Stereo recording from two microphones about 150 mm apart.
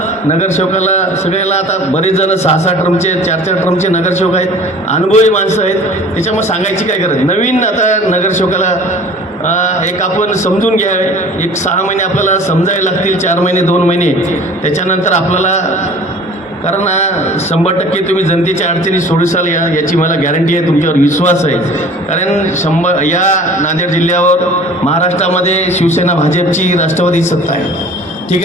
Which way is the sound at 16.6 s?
50° left (ahead or behind).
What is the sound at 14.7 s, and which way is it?
A man's voice, 50° left (ahead or behind).